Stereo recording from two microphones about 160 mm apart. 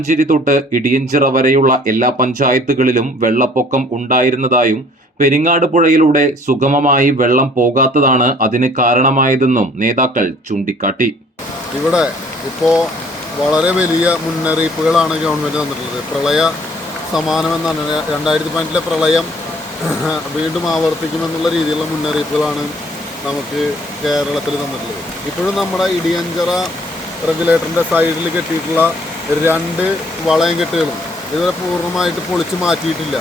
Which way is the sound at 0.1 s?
50° right (ahead or behind).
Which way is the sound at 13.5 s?
5° right (ahead or behind).